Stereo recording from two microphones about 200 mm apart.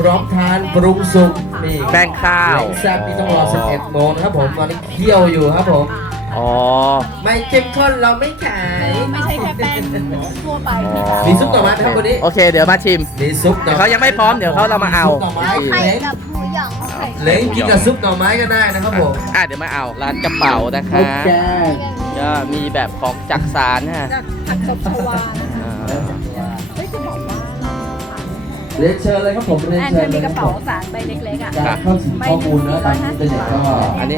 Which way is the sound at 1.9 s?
10° left (ahead or behind).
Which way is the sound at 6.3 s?
10° left (ahead or behind).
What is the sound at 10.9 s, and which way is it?
Speech, 15° left (ahead or behind).